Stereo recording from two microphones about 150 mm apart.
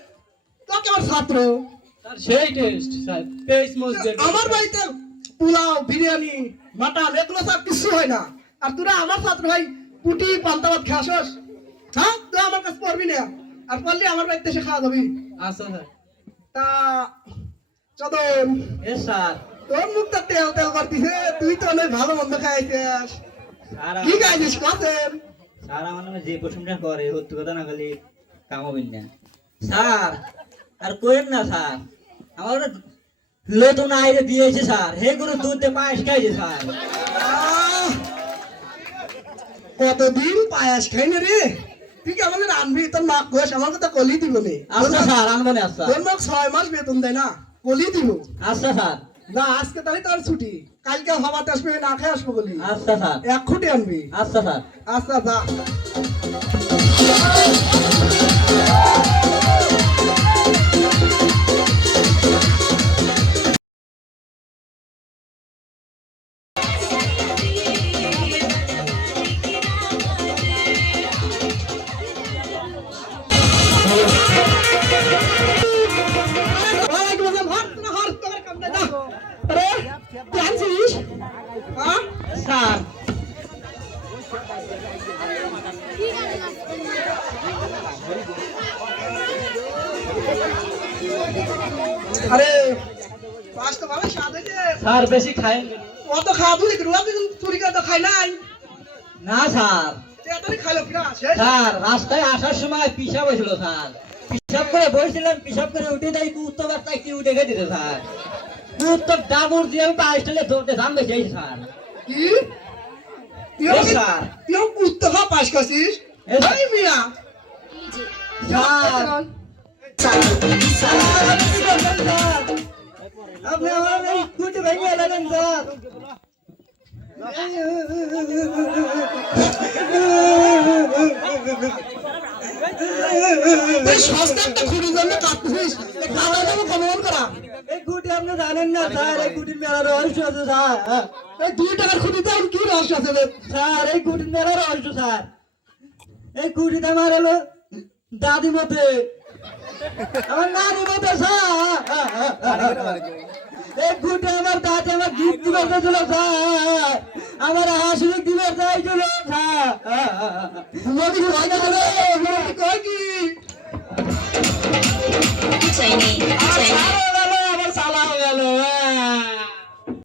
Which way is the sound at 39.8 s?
25° left (ahead or behind).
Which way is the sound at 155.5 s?
25° left (ahead or behind).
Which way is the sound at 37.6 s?
20° left (ahead or behind).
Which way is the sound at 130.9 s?
30° right (ahead or behind).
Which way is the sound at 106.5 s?
30° left (ahead or behind).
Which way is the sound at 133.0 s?
30° right (ahead or behind).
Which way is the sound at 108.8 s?
30° left (ahead or behind).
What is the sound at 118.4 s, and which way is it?
Speech, 35° left (ahead or behind).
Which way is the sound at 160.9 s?
25° left (ahead or behind).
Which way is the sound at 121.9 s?
35° left (ahead or behind).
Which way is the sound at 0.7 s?
30° left (ahead or behind).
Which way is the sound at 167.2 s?
65° left (ahead or behind).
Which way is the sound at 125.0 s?
30° right (ahead or behind).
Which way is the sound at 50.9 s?
25° left (ahead or behind).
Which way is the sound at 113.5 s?
35° left (ahead or behind).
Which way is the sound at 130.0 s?
35° left (ahead or behind).